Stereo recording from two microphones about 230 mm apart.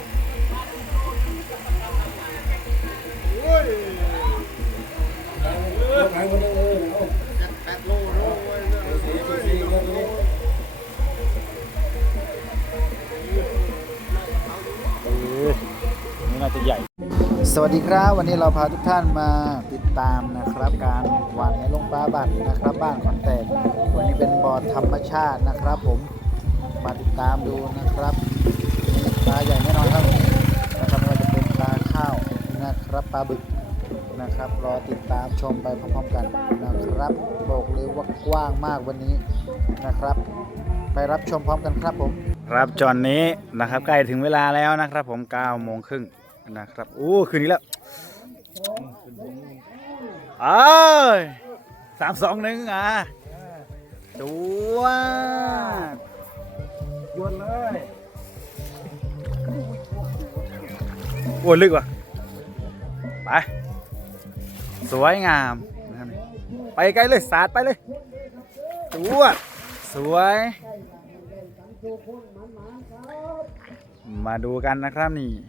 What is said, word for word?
ไปคนนึงเลยเอาแปดโลโลสี่สี่สี่ก็ตัวนี้นี่น่าจะใหญ่สวัสดีครับวันนี้เราพาทุกท่านมาติดตามนะครับการหว่านแหลงปลาบัตรนะครับบ้านคอนแตกวันนี้เป็นบ่อธรรมชาตินะครับผมมาติดตามดูนะครับปลาใหญ่แน่นอนครับนะครับว่าจะเป็นปลาข้าวนะครับปลาบึกนะครับรอติดตามชมไปพร้อมๆกันนะครับบอกเลยว่ากว้างมากวันนี้นะครับไปรับชมพร้อมกันครับผมครับจอนนี้นะครับใกล้ถึงเวลาแล้วนะครับผมเก้าโมงครึ่งนะครับโอ้คืนนี้แล้วเอ้ยสามสองหนึ่งอ่ะดูว่าโยนเลยโอ้ลึกว่ะไปสวยงามไปไกลเลยสาดไปเลยตัวสวยมาดูกันนะครับนี่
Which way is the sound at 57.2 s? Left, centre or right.
Centre.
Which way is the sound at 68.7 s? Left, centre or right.
Centre.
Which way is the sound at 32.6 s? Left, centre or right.
Centre.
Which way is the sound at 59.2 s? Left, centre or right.
Centre.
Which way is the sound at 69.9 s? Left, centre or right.
Centre.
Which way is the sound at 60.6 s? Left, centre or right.
Centre.